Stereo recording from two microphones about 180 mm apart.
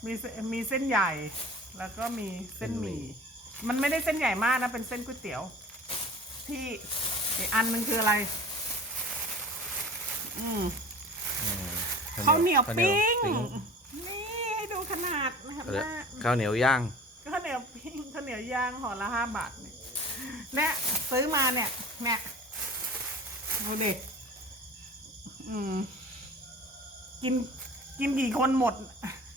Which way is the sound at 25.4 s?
50° right (ahead or behind).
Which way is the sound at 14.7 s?
40° right (ahead or behind).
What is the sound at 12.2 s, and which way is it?
Speech, 50° right (ahead or behind).